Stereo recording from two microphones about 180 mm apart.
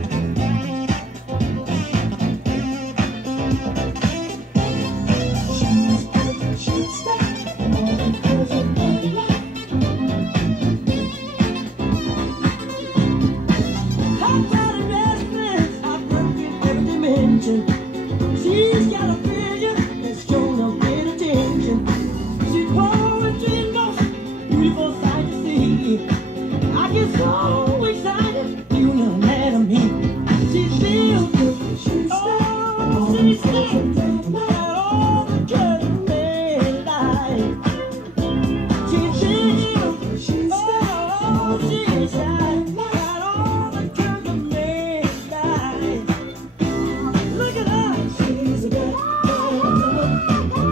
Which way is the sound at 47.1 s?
40° right (ahead or behind).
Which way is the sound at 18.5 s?
50° right (ahead or behind).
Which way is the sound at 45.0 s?
35° right (ahead or behind).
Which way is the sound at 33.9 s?
40° right (ahead or behind).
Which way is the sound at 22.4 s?
45° right (ahead or behind).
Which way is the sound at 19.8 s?
40° right (ahead or behind).